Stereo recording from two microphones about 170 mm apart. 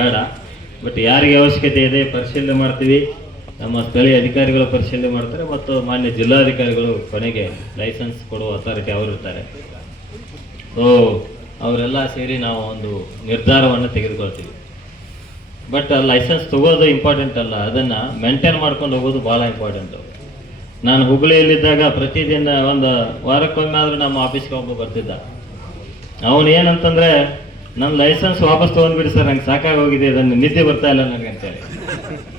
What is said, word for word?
ಬೇಡ. ಬಟ್ ಯಾರಿಗೆ ಅವಶ್ಯಕತೆ ಇದೆ ಪರಿಶೀಲನೆ ಮಾಡ್ತೀವಿ. ನಮ್ಮ ಸ್ಥಳೀಯ ಅಧಿಕಾರಿಗಳು ಪರಿಶೀಲನೆ ಮಾಡ್ತಾರೆ ಮತ್ತು ಮಾನ್ಯ ಜಿಲ್ಲಾಧಿಕಾರಿಗಳು ಕೊನೆಗೆ ಲೈಸೆನ್ಸ್ ಕೊಡುವ ಅಥಾರಿಟಿ ಅವರು ಇರ್ತಾರೆ. ಸೊ ಅವರೆಲ್ಲ ಸೇರಿ ನಾವು ಒಂದು ನಿರ್ಧಾರವನ್ನು ತೆಗೆದುಕೊಳ್ತೀವಿ. ಬಟ್ ಲೈಸೆನ್ಸ್ ತಗೋದು ಇಂಪಾರ್ಟೆಂಟ್ ಅಲ್ಲ, ಅದನ್ನು ಮೇಂಟೈನ್ ಮಾಡ್ಕೊಂಡು ಹೋಗೋದು ಭಾಳ ಇಂಪಾರ್ಟೆಂಟು. ನಾನು ಹುಬ್ಬಳ್ಳಿಯಲ್ಲಿದ್ದಾಗ ಪ್ರತಿದಿನ ಒಂದು ವಾರಕ್ಕೊಮ್ಮೆ ಆದರೂ ನಮ್ಮ ಆಫೀಸ್ಗೆ ಒಬ್ಬ ಬರ್ತಿದ್ದ. ಅವನು ಏನಂತಂದರೆ ನನ್ನ ಲೈಸೆನ್ಸ್ ವಾಪಸ್ ತೊಗೊಂಡ್ಬಿಡಿ ಸರ್, ನಂಗೆ ಸಾಕಾಗಿ ಹೋಗಿದೆ, ಅದನ್ನು ನಿದ್ದೆ ಬರ್ತಾ ಇಲ್ಲ ನನಗೆ ಅಂತೇಳಿ.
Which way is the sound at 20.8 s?
60° left (ahead or behind).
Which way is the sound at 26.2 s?
55° left (ahead or behind).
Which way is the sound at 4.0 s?
60° left (ahead or behind).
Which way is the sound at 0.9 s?
65° left (ahead or behind).